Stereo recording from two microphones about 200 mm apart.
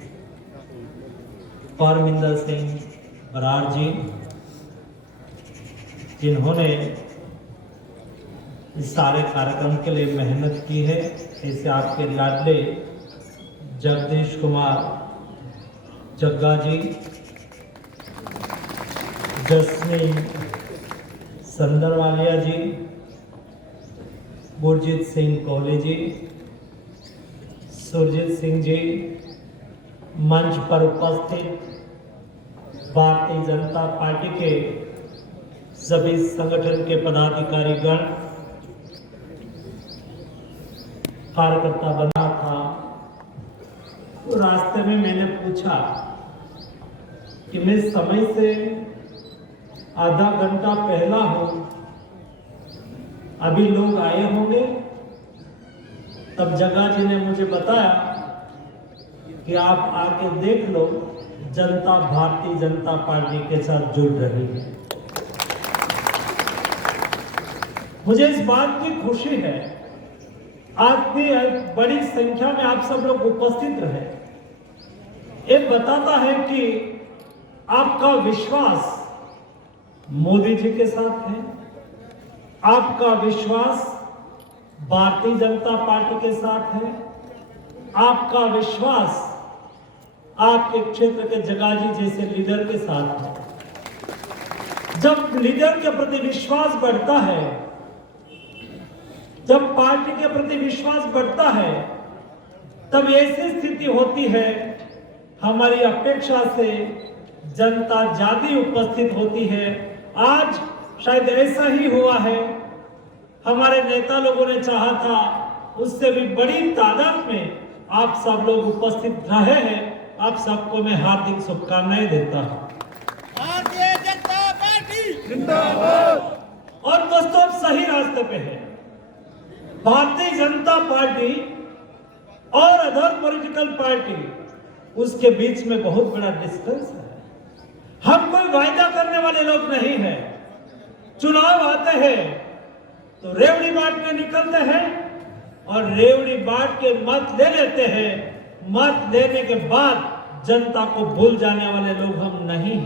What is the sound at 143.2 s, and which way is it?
A man's voice, 55° left (ahead or behind).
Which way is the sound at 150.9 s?
55° left (ahead or behind).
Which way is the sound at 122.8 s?
25° left (ahead or behind).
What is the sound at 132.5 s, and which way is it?
A man's voice, 55° left (ahead or behind).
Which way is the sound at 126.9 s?
55° left (ahead or behind).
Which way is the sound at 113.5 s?
55° left (ahead or behind).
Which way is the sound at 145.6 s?
55° left (ahead or behind).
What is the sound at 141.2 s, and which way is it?
A man's voice, 55° left (ahead or behind).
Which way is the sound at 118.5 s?
55° left (ahead or behind).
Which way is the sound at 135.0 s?
55° left (ahead or behind).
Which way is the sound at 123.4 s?
35° right (ahead or behind).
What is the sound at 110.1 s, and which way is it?
A man's voice, 55° left (ahead or behind).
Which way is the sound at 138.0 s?
55° left (ahead or behind).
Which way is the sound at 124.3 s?
35° right (ahead or behind).